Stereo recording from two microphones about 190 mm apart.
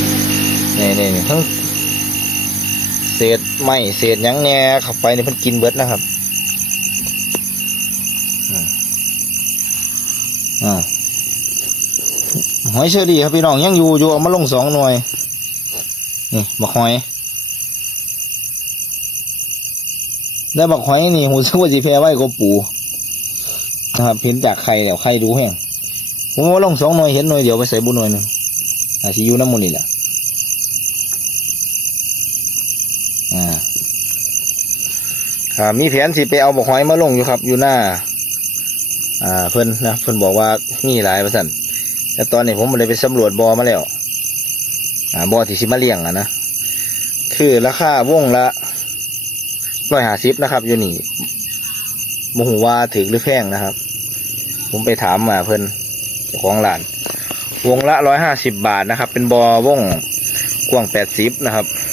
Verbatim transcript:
นี่นี่นี่ทั้งเศษไม้เศษยังแง่เข้าไปนี่เพิ่นกินเบิดนะครับอ่าหอยเชอรี่ครับพี่น้องยังอยู่อยู่เอามาลงสองหน่วยนี่บักหอยได้บักหอยนี่หูชื่อว่าจีแพรไว้ก็ปูนะครับเห็นจากไข่เดี๋ยวไข่ดูแห้งผมว่าลงสองหน่วยเห็นหน่วยเดี๋ยวไปใส่บุญหน่วยหนึ่งอาจจะอยู่น้ำมันนี่แหละอ่าครับมีแผนสิไปเอาบักหอยมาลงอยู่ครับอยู่หน้าอ่าเพิ่นนะเพิ่นบอกว่ามีหลายเปอร์เซ็นต์แต่ตอนนี้ผมเลยไปสำรวจบ่อมาแล้วอ่าบ่อที่สิมาเลี้ยงอ่ะนะคือราคาวงละร้อยห้าสิบนะครับอยู่นี่โมโหว่าถึงหรือแพงนะครับผมไปถามมาเพิ่นเจ้าของร้านวงละร้อยห้าสิบบาทนะครับเป็นบ่อวงกว้างแปดสิบนะครับ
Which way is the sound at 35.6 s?
15° left (ahead or behind).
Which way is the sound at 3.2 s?
25° left (ahead or behind).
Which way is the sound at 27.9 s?
25° left (ahead or behind).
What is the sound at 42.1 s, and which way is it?
Speech, 20° left (ahead or behind).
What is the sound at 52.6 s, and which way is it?
Speech, 20° left (ahead or behind).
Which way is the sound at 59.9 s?
10° left (ahead or behind).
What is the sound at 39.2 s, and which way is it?
Speech, 15° left (ahead or behind).